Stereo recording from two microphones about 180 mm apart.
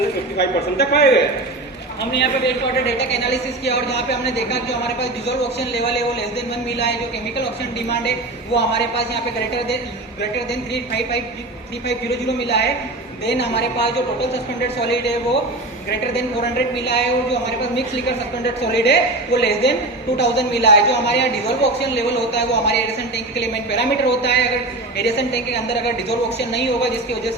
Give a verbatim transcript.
पचपन परसेंट तक पाए गए। हमने यहाँ पे वेस्ट वाटर डेटा का एनालिसिस किया और जहाँ पे हमने देखा कि हमारे पास डिजोल्व ऑक्सीजन लेवल है वो लेस देन वन मिला है। जो केमिकल ऑक्सीजन डिमांड है वो हमारे पास यहाँ पे greater than greater than three five five three five zero zero मिला है। देन हमारे पास जो टोटल सस्पेंडेड सॉलिड है वो ग्रेटर देन फोर हंड्रेड मिला है और जो हमारे पास मिक्स लिकर सस्पेंडेड सॉलिड है वो लेस देन टू थाउजेंड मिला है। जो हमारे यहाँ डिजोल्व ऑक्सीजन लेवल होता है वो हमारे एरेशन टैंक के लिए मेन पैरामीटर होता है। अगर एरेशन टैंक के अंदर अगर डिजोल्व ऑक्सीजन नहीं होगा जिसकी वजह से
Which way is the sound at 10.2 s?
70° left (ahead or behind).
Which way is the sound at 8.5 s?
70° left (ahead or behind).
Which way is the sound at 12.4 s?
65° left (ahead or behind).